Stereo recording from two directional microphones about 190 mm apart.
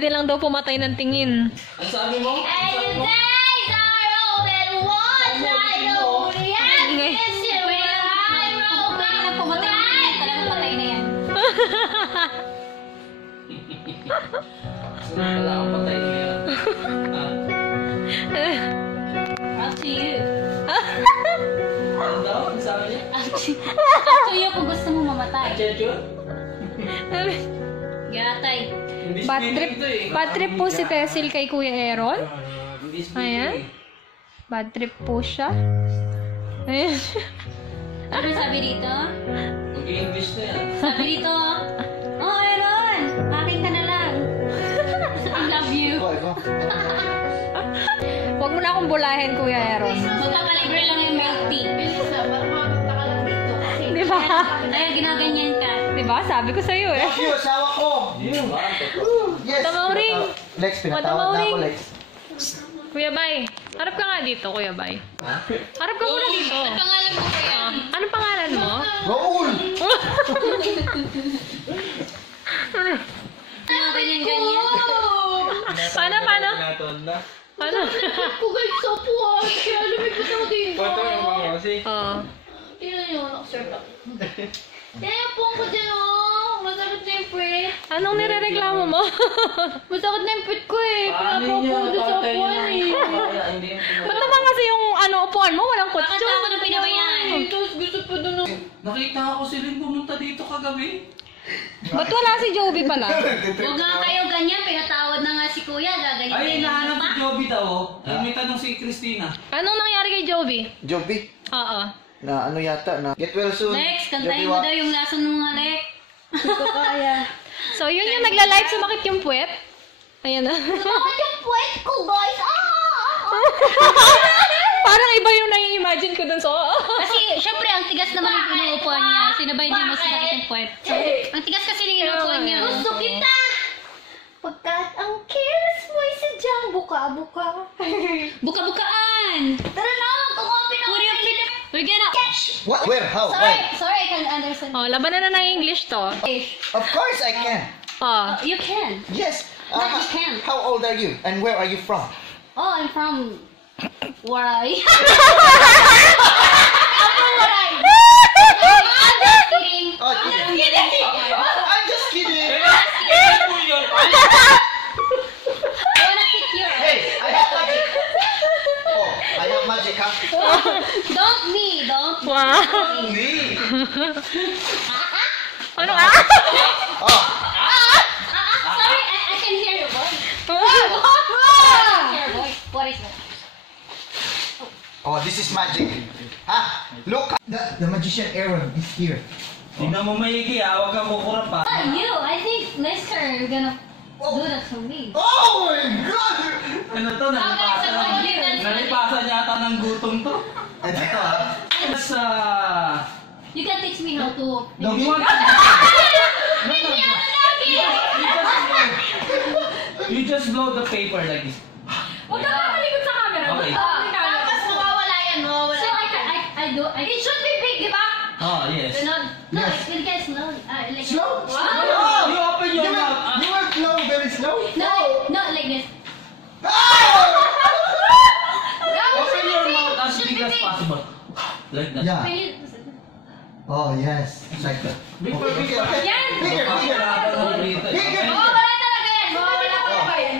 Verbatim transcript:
Hindi lang daw pumatay ng tingin. Ang sabi mo? And the days are old and once I know the happiness you and I roll down. Pumatay ng tingin, talagang patay na yan. Kailangan patay na yan. Up to you. Ano daw? Ang sabi niya? Up to you kung gusto mo mamatay. Achecho? Gatay. Bad trip, bad trip po si Tessil kay Kuya Aaron. Ayan. Bad trip po siya. Ayan. Ano sabi dito? Mag-English na yan. Sabi dito, oh Aaron, akin ka na lang. I love you. Huwag mo na akong bulahin, Kuya Aaron. Magkakalibre lang yung milk tea. Bilisa, parang makakita ka lang dito. Diba? Kaya ginaganyan ka. Diba? Sabi ko sa'yo eh. Love you, asawa ko. Yes. Tamauring. Lex, pinatawad na ako, Lex. Kuya Bay, harap ka nga dito, Kuya Bay. Harap ka muna dito. Ano pangalan mo, Kuya? Anong pangalan mo? Raul! Ano ganyan-ganyan? Paano, paano? Paano? Kugay sa puwan. Kaya lumipot ako dito. Pato yung mga kasi. Oo. Tingnan nyo, nakaserve ako. Tingnan yung pong ko dyan, oh. Masakit na yung puwet. Anong nirereklamo mo? Masakit na yung puwet ko eh. Pinapo ko doon sa upuan eh. Ba't naman kasi yung ano, upuan mo? Walang kutso. Bakit ako nang pinabayaan? Tapos gusto pa doon. Nakita ako si Lynn pumunta dito kagabi. Ba't wala si Joby pala? Huwag nga kayo ganyan. Pinatawad na nga si Kuya. Gaganyan. Ay, hinahanap si Joby daw. Ay, may tanong si Christina. Anong nangyari kay Joby? Joby? Oo. Na ano yata na get well soon. Lex, kantahin mo daw yung lason ng halik. Ito kaya. So yun yung nagla-live, sumakit yung puwet. Ayan na. Sumakit yung puwet ko, guys. Ah! Parang iba yung nai-imagine ko dun so. Kasi syempre ang tigas naman yung inuupuan niya. Sinabay niya mas sumakit yung puwet. So, ang tigas kasi yung inuupuan niya. Gusto kita! Pagkat ang careless mo ay sadyang buka-buka. Buka-bukaan! Tara na! Kukumpi na ko! We're gonna catch. What? Where? How? Sorry, Why? sorry, I can't understand. Oh, laban na na ng English to. Of course I can. Oh, uh, you can. Yes. Uh, but you can. How old are you? And where are you from? Oh, I'm from Waray. I'm from Waray. I'm just kidding. Oh, I'm just kidding. I'm just kidding. I wanna pick your. Hey, I have magic. Oh, I have magic, huh? Don't me, don't me. Wow. Don't me. Ano ka? Oh. Sorry, I, I can hear your voice. I can hear your voice. What is that? Oh, this is magic. Ah, look. The, the magician Aaron is here. Tingnan mo maigi ah, huwag kang kukurap pa. Oh, you, I think Mister is gonna oh. do that for me. Oh my God! Ano to? Nalipasan, nalipasan yata ng gutom to. Ito ah. Yes, uh... you can teach me how to... No, you want to... No, no, no. You just blow the paper like this. Huwag ka makalikot sa camera. Okay. Tapos mawawala yan, mawawala. So I can, I, I do... I, it should be big, di ba? Oh, yes. No, no, yes. It can slow. Uh, like slow? Wow. Oh, you open your you mouth. Will, you will blow very slow? No, no, like this. Oh! Open your mouth as big as possible. Like that. Yeah. Oh, yes. Like that. Bigger, bigger. Yan! Bigger, bigger. Bigger. Oh, wala talaga yan. Wala talaga yan.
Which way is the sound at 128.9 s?
20° right (ahead or behind).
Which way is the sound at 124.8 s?
20° left (ahead or behind).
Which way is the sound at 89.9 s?
5° right (ahead or behind).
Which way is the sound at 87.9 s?
10° left (ahead or behind).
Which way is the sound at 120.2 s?
10° left (ahead or behind).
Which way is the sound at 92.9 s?
40° left (ahead or behind).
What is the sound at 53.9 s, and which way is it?
A woman's voice, 5° right (ahead or behind).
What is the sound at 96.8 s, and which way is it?
A woman's voice, 55° right (ahead or behind).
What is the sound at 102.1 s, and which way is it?
A woman's voice, 15° right (ahead or behind).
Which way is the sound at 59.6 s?
5° right (ahead or behind).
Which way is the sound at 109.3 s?
20° right (ahead or behind).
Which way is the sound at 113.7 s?
50° right (ahead or behind).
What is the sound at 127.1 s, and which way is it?
A child's voice, 5° right (ahead or behind).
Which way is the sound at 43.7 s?
10° right (ahead or behind).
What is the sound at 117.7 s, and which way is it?
A woman's voice, 10° right (ahead or behind).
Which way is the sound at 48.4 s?
5° left (ahead or behind).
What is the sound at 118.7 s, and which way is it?
A woman's voice, centre (ahead or behind).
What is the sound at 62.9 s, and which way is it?
Speech, centre (ahead or behind).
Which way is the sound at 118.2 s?
20° right (ahead or behind).